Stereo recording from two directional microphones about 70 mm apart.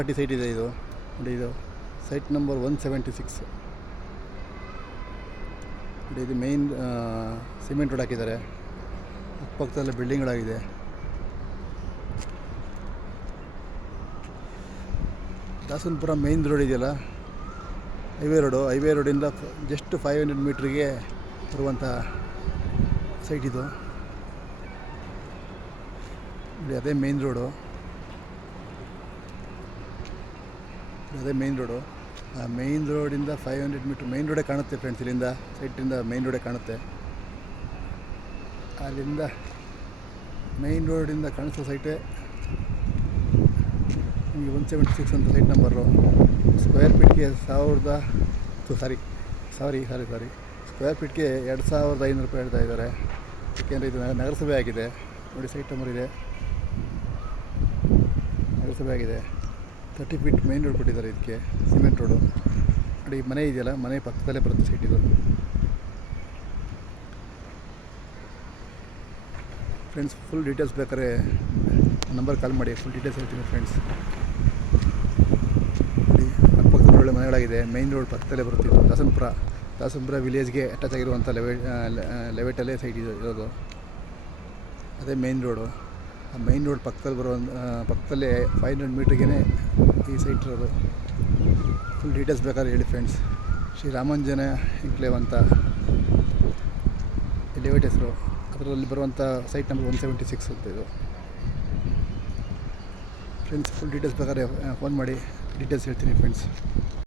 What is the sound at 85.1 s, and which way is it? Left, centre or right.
Speech, centre.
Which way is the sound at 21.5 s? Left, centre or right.
Centre.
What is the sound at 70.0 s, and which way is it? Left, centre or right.
Speech, centre.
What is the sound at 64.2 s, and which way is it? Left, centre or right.
Speech, centre.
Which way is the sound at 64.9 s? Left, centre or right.
Centre.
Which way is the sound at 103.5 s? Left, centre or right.
Centre.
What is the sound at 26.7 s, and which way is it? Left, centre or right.
Speech, centre.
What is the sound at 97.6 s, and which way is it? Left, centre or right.
Speech, centre.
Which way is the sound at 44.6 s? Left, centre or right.
Centre.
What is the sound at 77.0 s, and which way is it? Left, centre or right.
Speech, centre.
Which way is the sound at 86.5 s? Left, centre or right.
Centre.